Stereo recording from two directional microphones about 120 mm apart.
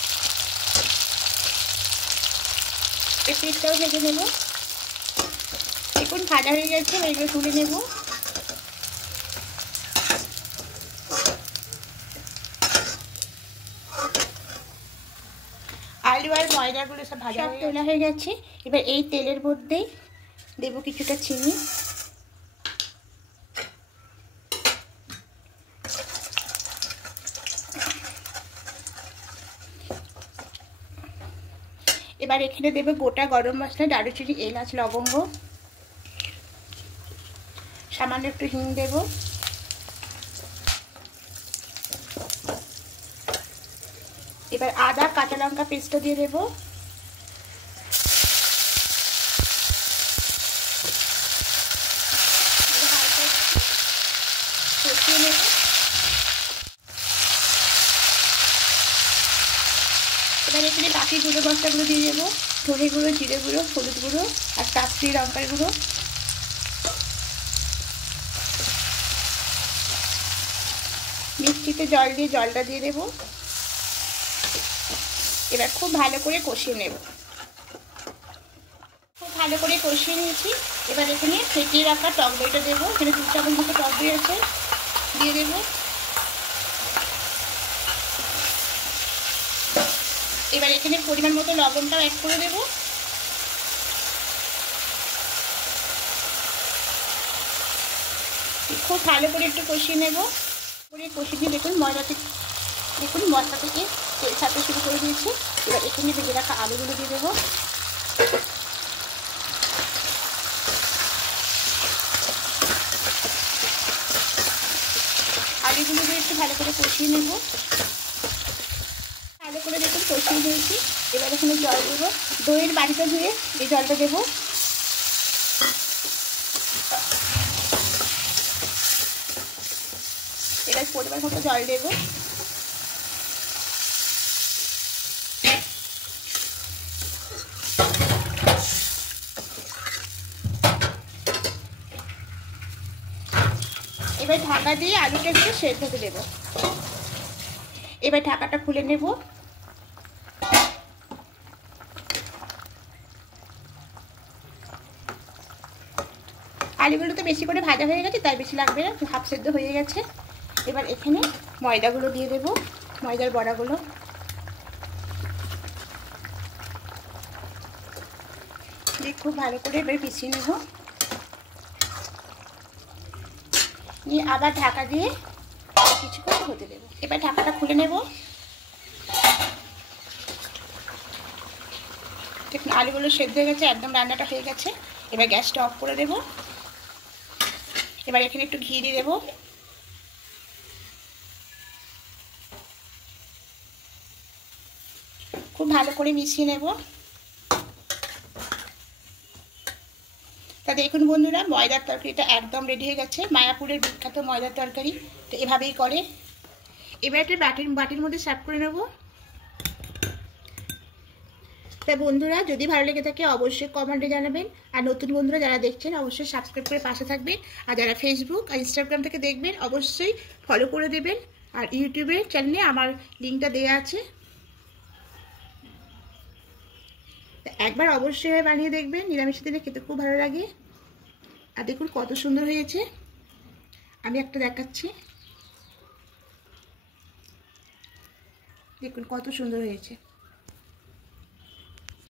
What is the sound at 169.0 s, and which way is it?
Stir, centre (ahead or behind).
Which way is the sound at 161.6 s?
5° right (ahead or behind).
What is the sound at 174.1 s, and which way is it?
A woman's voice, 15° right (ahead or behind).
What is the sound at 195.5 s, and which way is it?
Speech, 70° right (ahead or behind).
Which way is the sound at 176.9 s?
90° right.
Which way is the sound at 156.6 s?
5° right (ahead or behind).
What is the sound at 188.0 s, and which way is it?
Speech, 55° right (ahead or behind).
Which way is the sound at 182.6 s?
80° right.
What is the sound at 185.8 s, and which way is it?
Speech, 55° right (ahead or behind).